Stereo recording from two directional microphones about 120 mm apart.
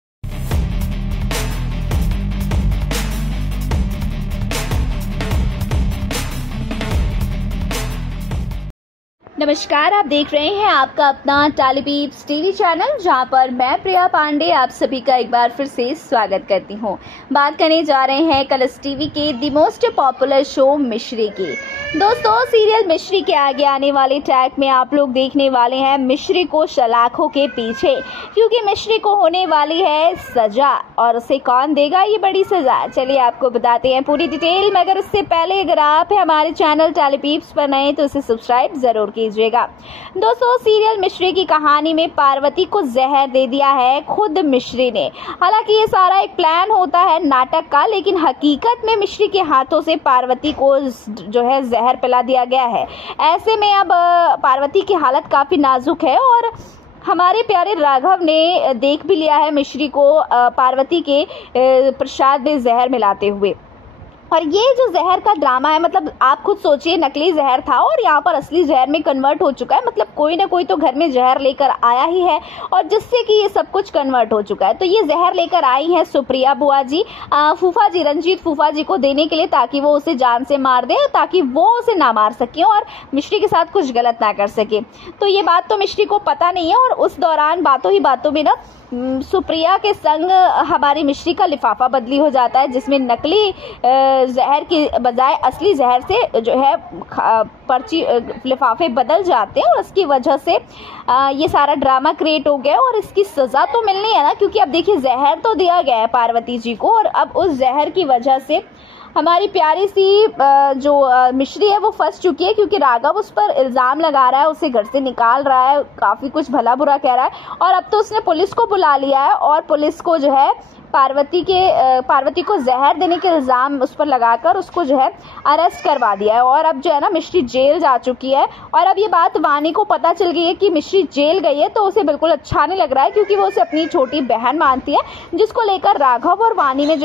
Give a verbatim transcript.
नमस्कार, आप देख रहे हैं आपका अपना टेलीपीप्स टीवी चैनल, जहां पर मैं प्रिया पांडे आप सभी का एक बार फिर से स्वागत करती हूं। बात करने जा रहे हैं कलर्स टीवी के द मोस्ट पॉपुलर शो मिश्री की। दोस्तों, सीरियल मिश्री के आगे आने वाले टैग में आप लोग देखने वाले हैं मिश्री को सलाखों के पीछे, क्योंकि मिश्री को होने वाली है सजा और उसे कौन देगा ये बड़ी सजा। चलिए आपको बताते हैं पूरी डिटेल, मगर उससे पहले अगर आप हमारे चैनल टेलीपीप्स पर नए तो इसे सब्सक्राइब जरूर कीजिएगा। दोस्तों, सीरियल मिश्री की कहानी में पार्वती को जहर दे दिया है खुद मिश्री ने। हालांकि ये सारा एक प्लान होता है नाटक का, लेकिन हकीकत में मिश्री के हाथों से पार्वती को जो है जहर पिला दिया गया है। ऐसे में अब पार्वती की हालत काफी नाजुक है और हमारे प्यारे राघव ने देख भी लिया है मिश्री को पार्वती के प्रसाद में जहर मिलाते हुए। और ये जो जहर का ड्रामा है, मतलब आप खुद सोचिए, नकली जहर था और यहाँ पर असली जहर में कन्वर्ट हो चुका है। मतलब कोई ना कोई तो घर में जहर लेकर आया ही है और जिससे कि ये सब कुछ कन्वर्ट हो चुका है। तो ये जहर लेकर आई हैं सुप्रिया बुआ जी, फूफा जी, रंजीत फूफा जी को देने के लिए, ताकि वो उसे जान से मार दे, ताकि वो उसे ना मार सके और मिश्री के साथ कुछ गलत ना कर सके। तो ये बात तो मिश्री को पता नहीं है और उस दौरान बातों ही बातों में ना सुप्रिया के संग हमारी मिश्री का लिफाफा बदली हो जाता है, जिसमें नकली जहर की बजाय असली जहर से जो है पर्ची लिफाफे बदल जाते हैं और उसकी वजह से ये सारा ड्रामा क्रिएट हो गया। और इसकी सजा तो मिलनी है ना, क्योंकि अब देखिए जहर तो दिया गया है पार्वती जी को और अब उस जहर की वजह से हमारी प्यारी सी जो मिश्री है वो फंस चुकी है, क्योंकि राघव उस पर इल्ज़ाम लगा रहा है, उसे घर से निकाल रहा है, काफ़ी कुछ भला बुरा कह रहा है और अब तो उसने पुलिस को बुला लिया है और पुलिस को जो है पार्वती के पार्वती को जहर देने के इल्ज़ाम उस पर लगाकर उसको जो है अरेस्ट करवा दिया है। और अब जो है ना मिश्री जेल जा चुकी है और अब ये बात वानी को पता चल गई है कि मिश्री जेल गई है, तो उसे बिल्कुल अच्छा नहीं लग रहा है, क्योंकि वो उसे अपनी छोटी बहन मानती है, जिसको लेकर राघव और वानी में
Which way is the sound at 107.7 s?
45° left (ahead or behind).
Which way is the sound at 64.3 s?
45° left (ahead or behind).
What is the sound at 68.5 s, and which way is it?
A woman's voice, 50° left (ahead or behind).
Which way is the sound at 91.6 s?
45° left (ahead or behind).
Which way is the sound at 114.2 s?
40° left (ahead or behind).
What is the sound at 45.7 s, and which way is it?
A woman's voice, 45° left (ahead or behind).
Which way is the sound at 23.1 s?
85° left.